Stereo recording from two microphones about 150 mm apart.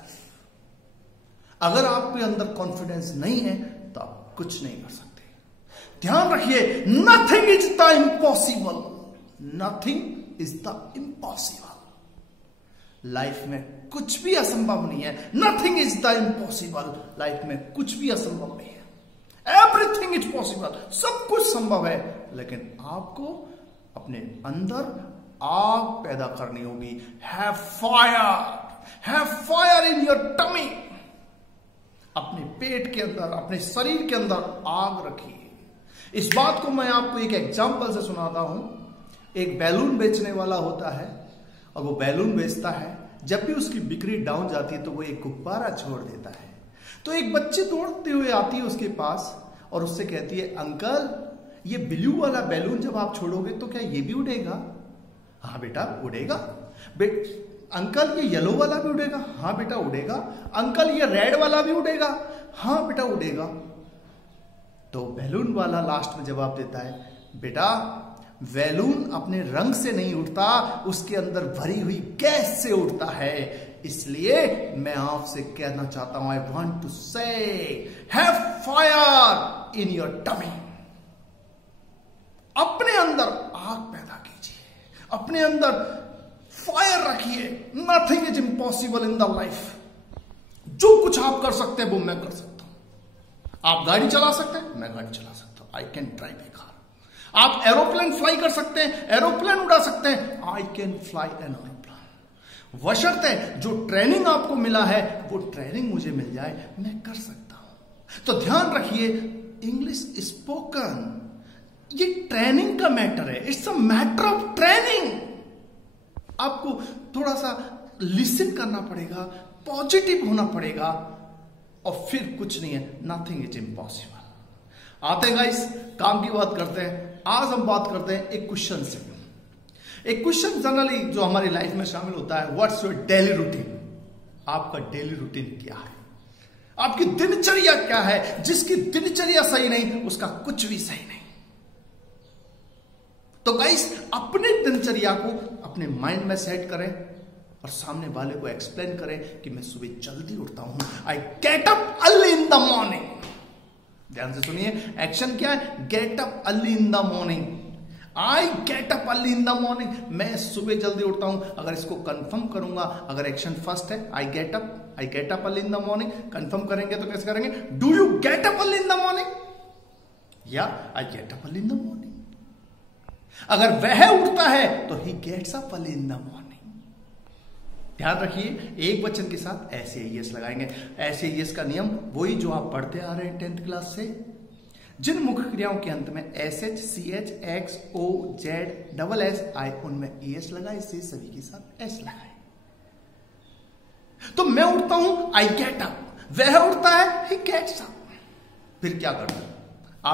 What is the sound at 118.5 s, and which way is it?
A man's voice, 15° left (ahead or behind).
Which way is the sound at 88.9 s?
20° left (ahead or behind).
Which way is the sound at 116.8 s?
20° left (ahead or behind).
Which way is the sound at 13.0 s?
20° left (ahead or behind).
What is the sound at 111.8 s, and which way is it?
A man's voice, 20° left (ahead or behind).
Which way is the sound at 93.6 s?
20° left (ahead or behind).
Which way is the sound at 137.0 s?
20° left (ahead or behind).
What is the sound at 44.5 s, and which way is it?
A man's voice, 20° left (ahead or behind).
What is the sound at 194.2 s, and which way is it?
Speech, 20° left (ahead or behind).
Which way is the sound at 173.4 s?
20° left (ahead or behind).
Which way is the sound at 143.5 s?
20° left (ahead or behind).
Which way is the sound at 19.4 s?
15° left (ahead or behind).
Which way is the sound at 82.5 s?
20° left (ahead or behind).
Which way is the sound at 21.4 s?
20° left (ahead or behind).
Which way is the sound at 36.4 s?
10° left (ahead or behind).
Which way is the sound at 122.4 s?
15° left (ahead or behind).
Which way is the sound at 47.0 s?
20° left (ahead or behind).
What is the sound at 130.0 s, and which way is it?
A man's voice, 20° left (ahead or behind).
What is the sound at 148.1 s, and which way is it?
A man's voice, 20° left (ahead or behind).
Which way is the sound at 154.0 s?
20° left (ahead or behind).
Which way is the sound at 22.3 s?
15° left (ahead or behind).